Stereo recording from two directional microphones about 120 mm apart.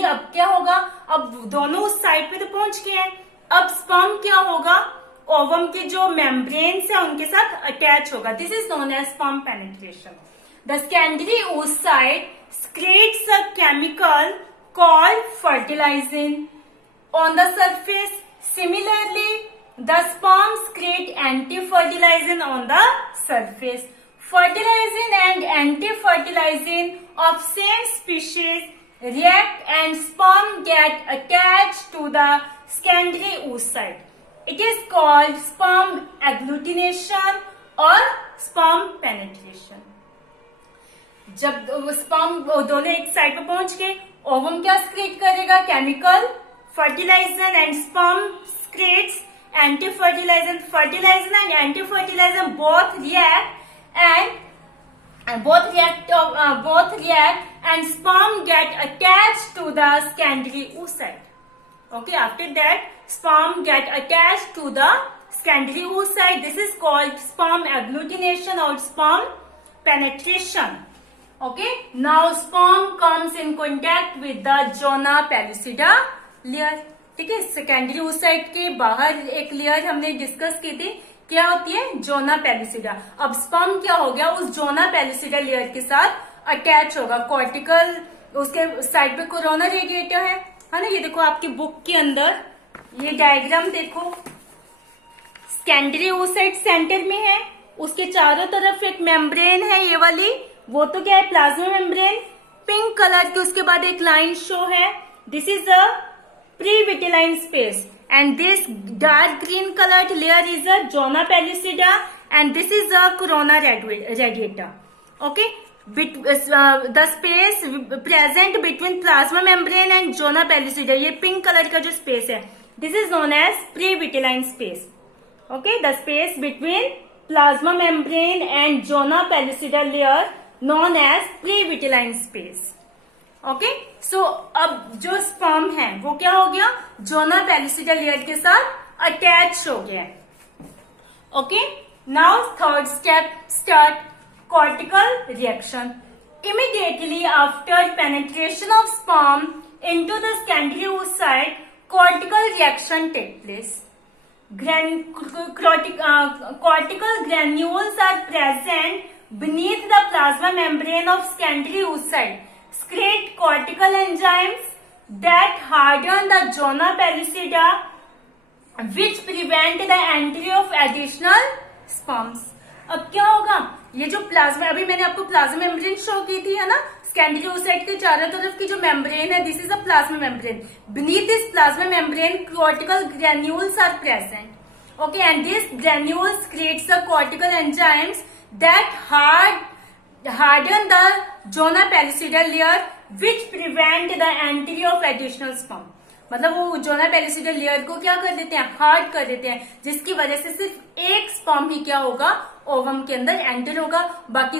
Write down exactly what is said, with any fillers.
अब क्या होगा, अब दोनों उस साइड पे तो पहुंच गए हैं, अब स्पर्म क्या होगा, ओवम के जो मेम्ब्रेन्स है उनके साथ अटैच होगा। This is known as sperm penetration. The secondary oocyte secretes a chemical called fertilizing on the surface. Similarly, the sperm secrete anti-fertilizing on the surface. Fertilizing and anti-fertilizing of same species react and sperm get attached to the secondary oocyte. It is called sperm agglutination or sperm penetration. जब sperm दोनों एक side पे पहुंच गए, ovum क्या स्क्रीट करेगा, chemical fertiliser, and sperm स्क्रीट्स anti fertiliser. Fertiliser and anti fertiliser both react and both react both react and sperm get attached to the secondary oocyte. Okay, after that sperm get attached to the secondary oocyte. This is called sperm agglutination or sperm penetration. Okay, now sperm comes in contact with the zona pellucida layer. ठीक है, secondary oocyte के बाहर एक layer हमने discuss की थी, क्या होती है, जोना पेलुसिडा। अब स्पर्म क्या हो गया, उस जोना पेलुसिडा लेयर के साथ अटैच होगा। कॉर्टिकल, उसके साइड पे कोरोना रेडिएटर है है ना, ये देखो आपकी बुक के अंदर ये डायग्राम देखो, सेकेंडरी oocyte सेंटर में है, उसके चारों तरफ एक मेम्ब्रेन है, ये वाली, वो तो क्या है, प्लाज्मा मेम्ब्रेन, पिंक कलर की, उसके बाद एक लाइन शो है, this is a pre vitelline space, and this dark green coloured layer is a zona pellucida, and this is a corona radiator. Okay, the space present between plasma membrane and zona pellucida, ये pink colour का जो space है, this is known as pre vitelline space. Okay, the space between plasma membrane and zona pellucida layer known as pre-vitelline space. Okay, so अब जो sperm है वो क्या हो गया, जोना पेलुसिडा लेयर के साथ अटैच हो गया. Okay, now third step start, cortical reaction. Immediately after penetration of sperm into the secondary oocyte, cortical reaction take place. Gran uh, cortical granules are present beneath the plasma membrane of secondary oocyte, secrete cortical enzymes that harden the zona pellucida, which prevent the entry of additional sperms. अब क्या होगा, ये जो plasma, अभी मैंने आपको plasma membrane show की थी, है ना, सेकेंडरी oocyte के चारों तरफ की जो मेम्ब्रेन है, this is a plasma membrane. Beneath this plasma membrane, cortical granules are present. Okay, and these granules creates the cortical enzymes that hard harden the zona pellucida layer, which prevent the entry of additional sperm. मतलब वो zona pellucida layer को क्या कर देते हैं, hard कर देते हैं, जिसकी वजह से सिर्फ एक स्पर्म ही क्या होगा, ओवम के अंदर एंटर होगा, बाकी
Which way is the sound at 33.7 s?
35° right (ahead or behind).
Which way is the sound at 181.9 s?
30° left (ahead or behind).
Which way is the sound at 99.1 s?
25° right (ahead or behind).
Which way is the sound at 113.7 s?
25° right (ahead or behind).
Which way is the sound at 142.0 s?
20° left (ahead or behind).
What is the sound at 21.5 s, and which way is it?
A woman's voice, 20° right (ahead or behind).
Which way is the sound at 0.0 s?
25° right (ahead or behind).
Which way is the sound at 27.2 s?
30° right (ahead or behind).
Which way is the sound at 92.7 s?
20° left (ahead or behind).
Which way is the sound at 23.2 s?
15° right (ahead or behind).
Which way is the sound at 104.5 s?
55° right (ahead or behind).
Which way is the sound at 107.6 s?
25° right (ahead or behind).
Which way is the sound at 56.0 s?
25° right (ahead or behind).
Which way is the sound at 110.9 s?
55° right (ahead or behind).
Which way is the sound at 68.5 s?
30° right (ahead or behind).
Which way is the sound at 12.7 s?
30° right (ahead or behind).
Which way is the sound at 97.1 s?
35° right (ahead or behind).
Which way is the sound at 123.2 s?
5° left (ahead or behind).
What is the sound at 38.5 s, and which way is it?
Female singing, 30° right (ahead or behind).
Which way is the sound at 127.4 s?
55° right (ahead or behind).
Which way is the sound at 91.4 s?
55° left (ahead or behind).